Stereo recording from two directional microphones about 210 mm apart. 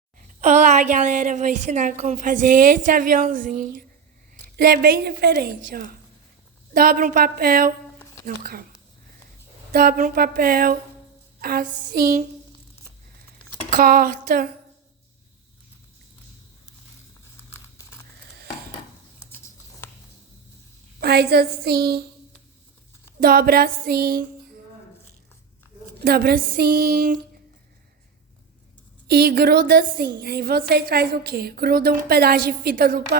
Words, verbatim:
Olá, galera, vou ensinar como fazer esse aviãozinho. Ele é bem diferente, ó. Dobra um papel, não, calma. Dobra um papel, assim, corta. Faz assim, dobra assim, dobra assim. E gruda assim. Aí vocês fazem o quê? Gruda um pedaço de fita no,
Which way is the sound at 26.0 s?
45° right (ahead or behind).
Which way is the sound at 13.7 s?
45° right (ahead or behind).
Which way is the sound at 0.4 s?
35° right (ahead or behind).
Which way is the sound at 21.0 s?
50° right (ahead or behind).